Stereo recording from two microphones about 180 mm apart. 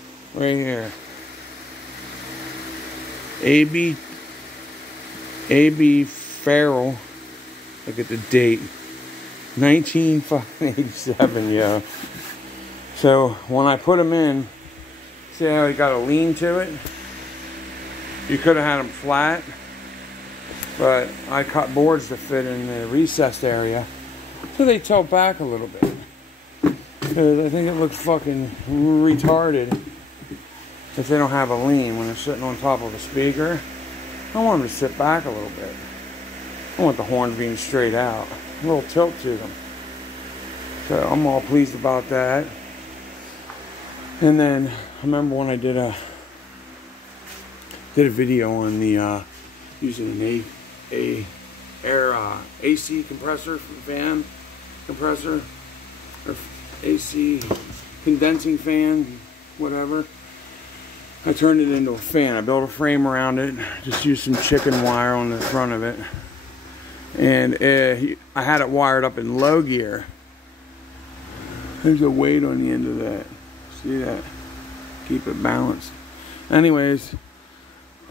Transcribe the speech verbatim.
right here. A B A B Farrell. Look at the date. nineteen eighty-seven, yeah. So when I put them in, see how he got a lean to it? You could have had them flat, but I cut boards to fit in the recessed area, so they tilt back a little bit. Because I think it looks fucking retarded if they don't have a lean when they're sitting on top of a speaker. I want them to sit back a little bit. I want the horns being straight out. A little tilt to them. So I'm all pleased about that. And then I remember when I did a did a video on the uh, using an a a air uh, A C compressor fan compressor or A C condensing fan, whatever. I turned it into a fan. I built a frame around it. Just used some chicken wire on the front of it. And uh, I had it wired up in low gear. There's a weight on the end of that. See that? Keep it balanced. Anyways,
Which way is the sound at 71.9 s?
30° left (ahead or behind).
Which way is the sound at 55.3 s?
40° left (ahead or behind).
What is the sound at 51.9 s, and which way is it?
Speech, 40° left (ahead or behind).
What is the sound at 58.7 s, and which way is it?
Speech, 50° left (ahead or behind).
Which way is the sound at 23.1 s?
30° left (ahead or behind).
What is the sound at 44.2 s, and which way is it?
Speech, 25° left (ahead or behind).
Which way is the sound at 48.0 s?
55° left (ahead or behind).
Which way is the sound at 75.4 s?
10° left (ahead or behind).